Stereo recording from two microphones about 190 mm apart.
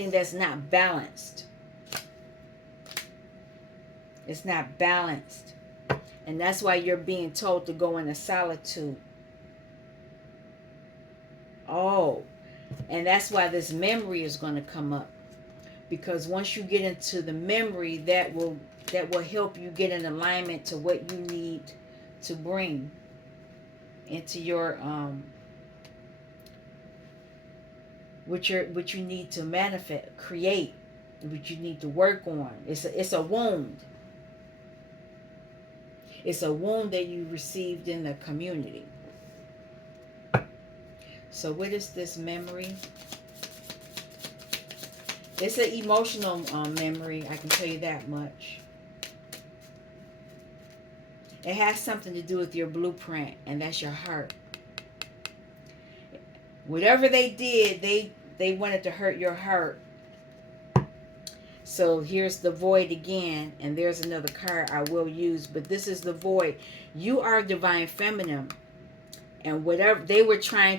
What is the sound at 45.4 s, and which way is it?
Speech, 30° right (ahead or behind).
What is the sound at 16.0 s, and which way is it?
Speech, 25° right (ahead or behind).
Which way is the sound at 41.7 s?
30° right (ahead or behind).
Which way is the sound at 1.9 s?
25° right (ahead or behind).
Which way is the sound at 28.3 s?
30° right (ahead or behind).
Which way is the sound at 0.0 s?
30° right (ahead or behind).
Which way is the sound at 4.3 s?
25° right (ahead or behind).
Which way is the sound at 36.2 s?
35° right (ahead or behind).